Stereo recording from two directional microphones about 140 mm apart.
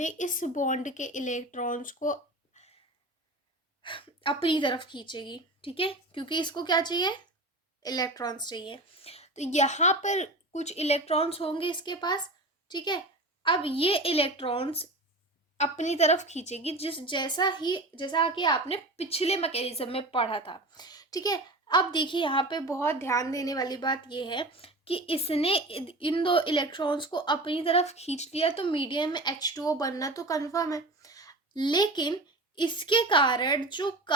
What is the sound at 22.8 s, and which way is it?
A woman's voice, 15° left (ahead or behind).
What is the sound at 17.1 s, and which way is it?
A child's voice, 30° left (ahead or behind).